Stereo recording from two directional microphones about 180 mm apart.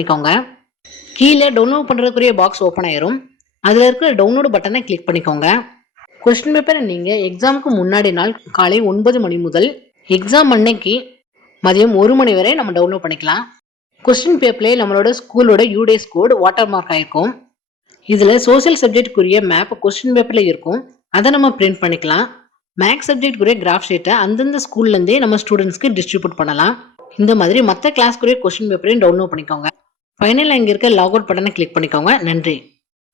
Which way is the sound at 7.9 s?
25° left (ahead or behind).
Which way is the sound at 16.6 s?
25° left (ahead or behind).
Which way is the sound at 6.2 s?
25° left (ahead or behind).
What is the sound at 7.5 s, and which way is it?
A woman's voice, 10° left (ahead or behind).